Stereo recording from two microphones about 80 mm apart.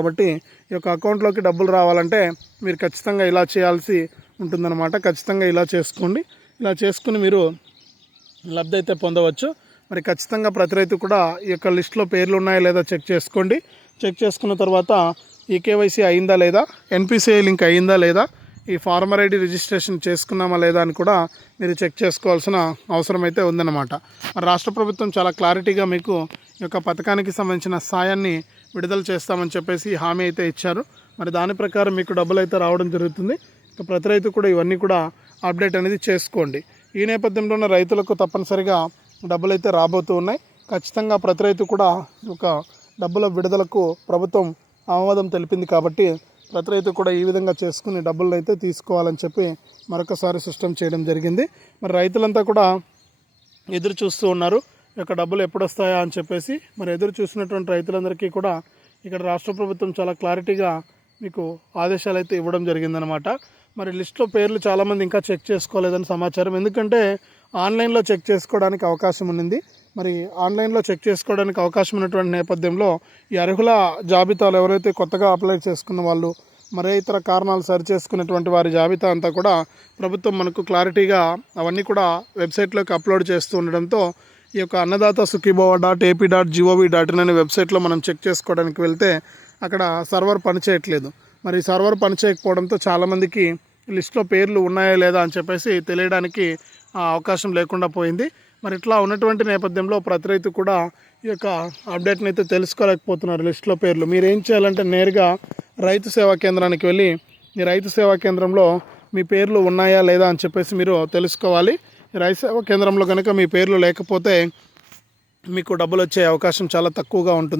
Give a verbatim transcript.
కాబట్టి ఈ యొక్క అకౌంట్లోకి డబ్బులు రావాలంటే మీరు ఖచ్చితంగా ఇలా చేయాల్సి ఉంటుందన్నమాట. ఖచ్చితంగా ఇలా చేసుకోండి. ఇలా చేసుకుని మీరు లబ్ధి అయితే పొందవచ్చు. మరి ఖచ్చితంగా ప్రతి రైతు కూడా ఈ యొక్క లిస్టులో పేర్లు ఉన్నాయా లేదా చెక్ చేసుకోండి. చెక్ చేసుకున్న తర్వాత ఈ కేవైసీ అయిందా లేదా, ఎన్పిసిఐ లింక్ అయిందా లేదా, ఈ ఫార్మర్ ఐడి రిజిస్ట్రేషన్ చేసుకున్నామా లేదా అని కూడా మీరు చెక్ చేసుకోవాల్సిన అవసరం అయితే ఉందన్నమాట. రాష్ట్ర ప్రభుత్వం చాలా క్లారిటీగా మీకు ఈ యొక్క పథకానికి సంబంధించిన సాయాన్ని విడుదల చేస్తామని చెప్పేసి హామీ అయితే ఇచ్చారు. మరి దాని ప్రకారం మీకు డబ్బులు అయితే రావడం జరుగుతుంది. ఇక ప్రతి రైతు కూడా ఇవన్నీ కూడా అప్డేట్ అనేది చేసుకోండి. ఈ నేపథ్యంలోనే రైతులకు తప్పనిసరిగా డబ్బులు అయితే రాబోతూ ఉన్నాయి. ఖచ్చితంగా ప్రతి రైతు కూడా ఒక డబ్బుల విడుదలకు ప్రభుత్వం ఆమోదం తెలిపింది కాబట్టి ప్రతి రైతు కూడా ఈ విధంగా చేసుకుని డబ్బులను అయితే తీసుకోవాలని చెప్పి మరొకసారి సిస్టమ్ చేయడం జరిగింది. మరి రైతులంతా కూడా ఎదురు చూస్తూ ఉన్నారు ఈ యొక్క డబ్బులు ఎప్పుడు వస్తాయా అని చెప్పేసి. మరి ఎదురు చూసినటువంటి రైతులందరికీ కూడా ఇక్కడ రాష్ట్ర ప్రభుత్వం చాలా క్లారిటీగా మీకు ఆదేశాలు అయితే ఇవ్వడం జరిగిందనమాట. మరి లిస్టులో పేర్లు చాలామంది ఇంకా చెక్ చేసుకోలేదని సమాచారం. ఎందుకంటే ఆన్లైన్లో చెక్ చేసుకోవడానికి అవకాశం ఉంది. మరి ఆన్లైన్లో చెక్ చేసుకోవడానికి అవకాశం ఉన్నటువంటి నేపథ్యంలో ఈ అర్హుల జాబితాలు ఎవరైతే కొత్తగా అప్లై చేసుకున్న వాళ్ళు, మరే ఇతర కారణాలు సరి చేసుకున్నటువంటి వారి జాబితా అంతా కూడా ప్రభుత్వం మనకు క్లారిటీగా అవన్నీ కూడా వెబ్సైట్లోకి అప్లోడ్ చేస్తూ ఉండడంతో ఈ యొక్క Annadata Sukhibhava dot AP dot GOV dot in అనే వెబ్సైట్లో మనం చెక్ చేసుకోవడానికి వెళ్తే అక్కడ సర్వర్ పనిచేయట్లేదు. మరి సర్వర్ పనిచేయకపోవడంతో చాలామందికి లిస్టులో పేర్లు ఉన్నాయా లేదా అని చెప్పేసి తెలియడానికి అవకాశం లేకుండా పోయింది. మరి ఇట్లా ఉన్నటువంటి నేపథ్యంలో ప్రతి రైతు కూడా ఈ యొక్క అప్డేట్ని అయితే తెలుసుకోలేకపోతున్నారు లిస్టులో పేర్లు. మీరు ఏం చేయాలంటే నేరుగా రైతు సేవా కేంద్రానికి వెళ్ళి ఈ రైతు సేవా కేంద్రంలో మీ పేర్లు ఉన్నాయా లేదా అని చెప్పేసి మీరు తెలుసుకోవాలి. రైతు సేవా కేంద్రంలో కనుక మీ పేర్లు లేకపోతే మీకు డబ్బులు వచ్చే అవకాశం చాలా తక్కువగా ఉంటుంది.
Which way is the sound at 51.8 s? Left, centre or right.
Right.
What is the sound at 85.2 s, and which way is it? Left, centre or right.
Speech, left.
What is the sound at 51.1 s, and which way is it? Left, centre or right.
Speech, right.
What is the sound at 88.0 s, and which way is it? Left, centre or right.
Speech, right.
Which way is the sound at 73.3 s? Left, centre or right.
Right.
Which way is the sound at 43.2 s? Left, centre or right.
Right.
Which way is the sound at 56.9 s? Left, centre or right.
Right.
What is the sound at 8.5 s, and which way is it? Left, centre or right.
Speech, right.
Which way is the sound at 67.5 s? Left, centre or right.
Centre.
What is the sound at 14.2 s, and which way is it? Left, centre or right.
Speech, left.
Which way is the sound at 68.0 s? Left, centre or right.
Right.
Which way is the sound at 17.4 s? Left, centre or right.
Centre.